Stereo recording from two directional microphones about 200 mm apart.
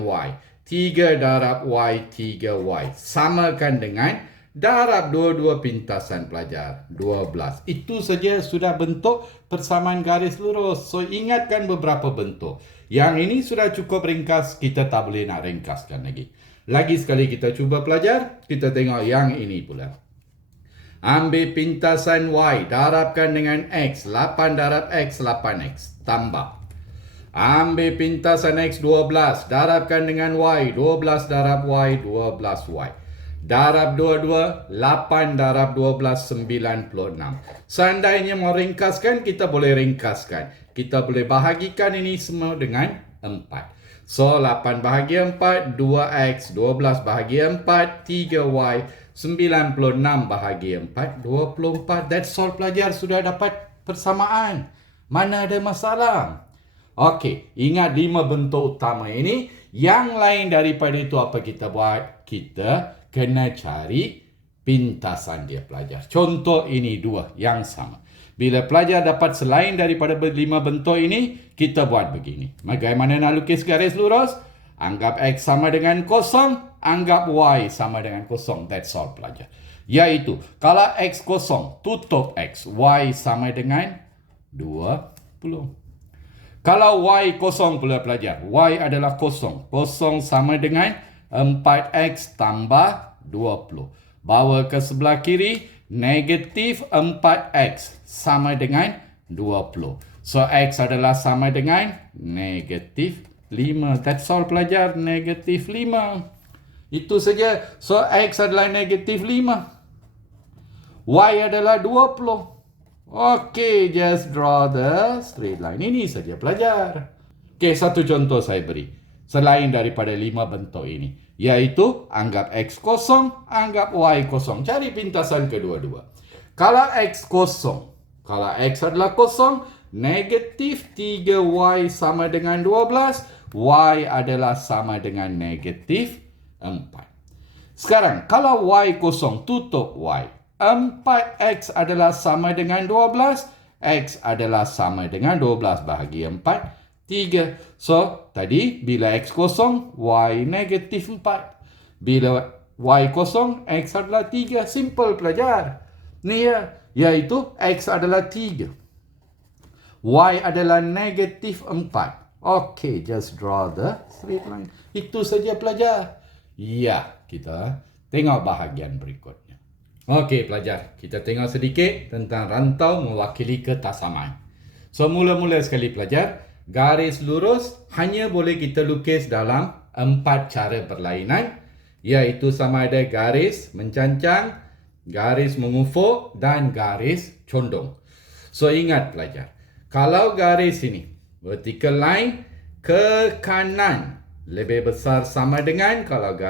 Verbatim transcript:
y. tiga darab y, tiga y. Samakan dengan darab dua-dua pintasan pelajar, dua belas. Itu saja sudah bentuk persamaan garis lurus. So, ingatkan beberapa bentuk. Yang ini sudah cukup ringkas, kita tak boleh nak ringkaskan lagi. Lagi sekali kita cuba pelajar, kita tengok yang ini pula. Ambil pintasan y, darabkan dengan x, lapan darab x, lapan x, tambah. Ambil pintasan x dua belas, darabkan dengan y, dua belas darab y, dua belas y. Darab dua-dua, lapan darab dua belas, sembilan puluh enam. Seandainya mau ringkaskan, kita boleh ringkaskan. Kita boleh bahagikan ini semua dengan empat. So, lapan bahagi empat, dua x, dua belas bahagi empat, tiga y, sembilan puluh enam bahagi empat, dua puluh empat. That's all pelajar, sudah dapat persamaan. Mana ada masalah? Okey, ingat lima bentuk utama ini. Yang lain daripada itu apa kita buat? Kita kena cari pintasan dia pelajar. Contoh ini dua yang sama. Bila pelajar dapat selain daripada lima bentuk ini, kita buat begini. Bagaimana nak lukis garis lurus? Anggap x sama dengan kosong, anggap y sama dengan kosong. That's all pelajar. Iaitu, kalau x kosong, tutup x, y sama dengan dua puluh. Kalau y kosong pula pelajar, y adalah kosong. Kosong sama dengan empat x tambah dua puluh. Bawa ke sebelah kiri, negatif empat x sama dengan dua puluh. So, x adalah sama dengan negatif lima. That's all pelajar, negatif lima. Itu saja. So, x adalah negatif lima. Y adalah dua puluh. Okey, just draw the straight line. Ini saja pelajar. Okey, satu contoh saya beri. Selain daripada lima bentuk ini. Iaitu, anggap x kosong, anggap y kosong. Cari pintasan kedua-dua. Kalau x kosong, kalau x adalah kosong, negatif tiga y sama dengan dua belas, y adalah sama dengan negatif empat. Sekarang, kalau y kosong, tutup y. empat x adalah sama dengan dua belas, x adalah sama dengan dua belas bahagi empat, tiga. So, tadi bila x kosong, y negatif empat. Bila y kosong, x adalah tiga. Simple pelajar. Ni ya, iaitu x adalah tiga. Y adalah negatif empat. Okay, just draw the straight line. Itu saja pelajar. Ya, kita tengok bahagian berikutnya. Okey pelajar, kita tengok sedikit tentang rantau mewakili ketaksamaan. So, mula-mula sekali pelajar, garis lurus hanya boleh kita lukis dalam empat cara berlainan, iaitu sama ada garis mencancang, garis mengufuk dan garis condong. So, ingat pelajar, kalau garis ini, vertical line ke kanan lebih besar sama dengan kalau garis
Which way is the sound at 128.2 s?
25° left (ahead or behind).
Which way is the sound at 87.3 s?
40° left (ahead or behind).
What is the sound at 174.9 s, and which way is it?
A man's voice, 40° left (ahead or behind).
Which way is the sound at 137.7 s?
30° left (ahead or behind).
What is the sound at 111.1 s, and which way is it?
A man's voice, 30° left (ahead or behind).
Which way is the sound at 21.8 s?
55° left (ahead or behind).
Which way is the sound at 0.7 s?
55° left (ahead or behind).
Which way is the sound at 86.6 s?
40° left (ahead or behind).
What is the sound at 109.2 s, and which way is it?
Speech, 25° left (ahead or behind).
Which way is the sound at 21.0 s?
55° left (ahead or behind).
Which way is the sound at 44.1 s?
55° left (ahead or behind).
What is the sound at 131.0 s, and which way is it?
Speech, 25° left (ahead or behind).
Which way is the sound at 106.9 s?
20° left (ahead or behind).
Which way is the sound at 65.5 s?
25° left (ahead or behind).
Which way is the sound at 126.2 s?
20° left (ahead or behind).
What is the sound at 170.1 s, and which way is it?
Speech, 45° left (ahead or behind).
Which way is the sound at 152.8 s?
30° left (ahead or behind).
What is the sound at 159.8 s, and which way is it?
A man's voice, 25° left (ahead or behind).